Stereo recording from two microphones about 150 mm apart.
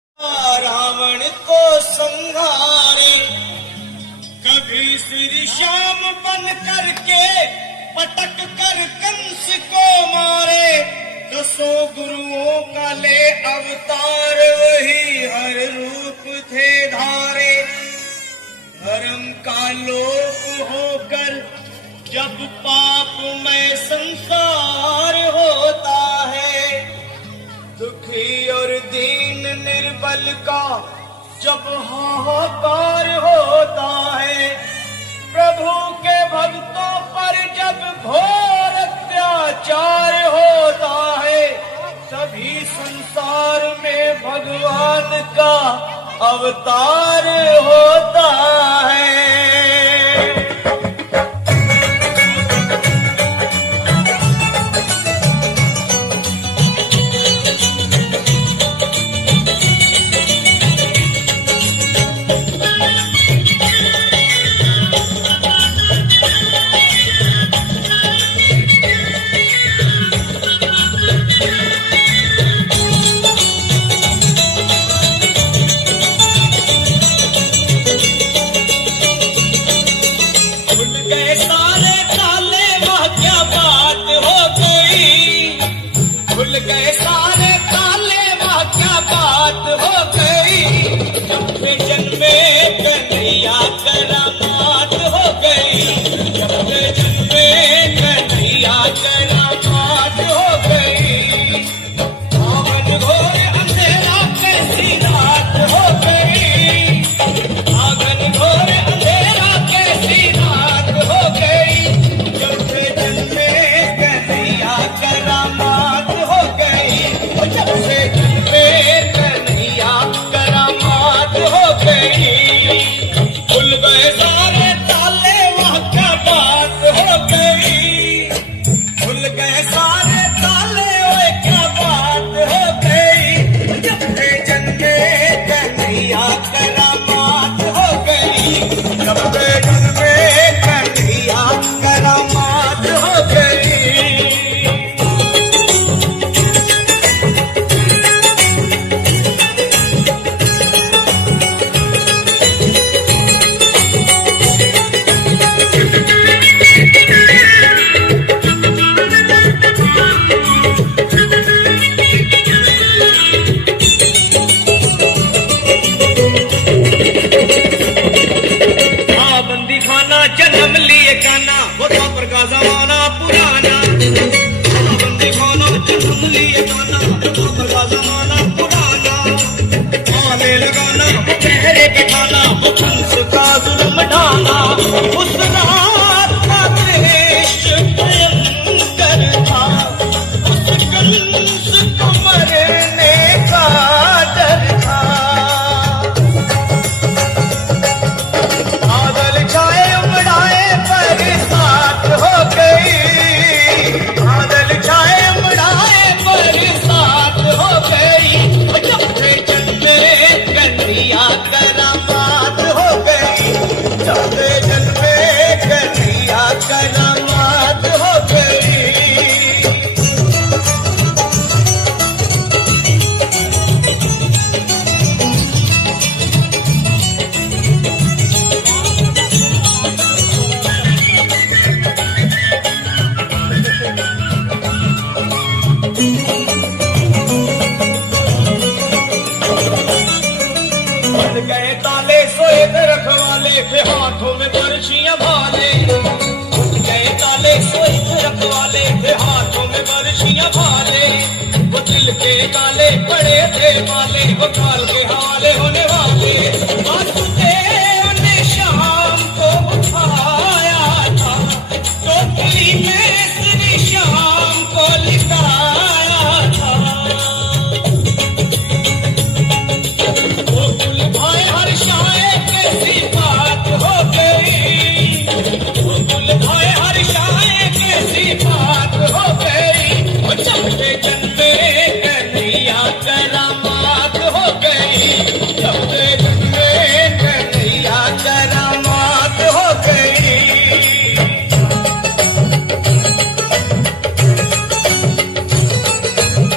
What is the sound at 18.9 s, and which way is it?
Music, 90° left.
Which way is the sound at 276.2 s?
50° left (ahead or behind).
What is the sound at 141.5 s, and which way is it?
Music, 30° left (ahead or behind).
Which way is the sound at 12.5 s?
70° left (ahead or behind).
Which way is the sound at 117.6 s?
25° left (ahead or behind).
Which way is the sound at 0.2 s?
20° left (ahead or behind).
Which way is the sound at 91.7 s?
40° left (ahead or behind).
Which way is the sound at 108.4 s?
45° left (ahead or behind).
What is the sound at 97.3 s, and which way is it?
Music, 40° left (ahead or behind).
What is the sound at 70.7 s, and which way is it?
Music, 40° left (ahead or behind).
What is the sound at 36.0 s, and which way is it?
Music, 25° left (ahead or behind).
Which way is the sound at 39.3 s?
30° left (ahead or behind).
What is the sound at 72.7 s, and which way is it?
Music, 45° left (ahead or behind).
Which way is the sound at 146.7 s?
60° right (ahead or behind).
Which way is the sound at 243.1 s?
20° left (ahead or behind).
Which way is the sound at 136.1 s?
15° left (ahead or behind).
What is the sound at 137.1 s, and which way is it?
Salsa music, 15° left (ahead or behind).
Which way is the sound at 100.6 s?
35° left (ahead or behind).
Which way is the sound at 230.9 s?
25° left (ahead or behind).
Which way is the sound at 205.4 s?
30° left (ahead or behind).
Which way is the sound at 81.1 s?
45° left (ahead or behind).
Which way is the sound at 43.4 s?
30° left (ahead or behind).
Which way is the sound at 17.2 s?
90° left.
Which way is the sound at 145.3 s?
35° right (ahead or behind).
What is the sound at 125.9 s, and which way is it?
Music, 55° left (ahead or behind).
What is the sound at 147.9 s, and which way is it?
Music, 45° right (ahead or behind).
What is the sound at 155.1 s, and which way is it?
Music, 90° right.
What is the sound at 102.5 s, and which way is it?
Music, 40° left (ahead or behind).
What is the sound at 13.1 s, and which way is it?
Music, 75° left (ahead or behind).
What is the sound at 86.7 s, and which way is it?
Music, 30° left (ahead or behind).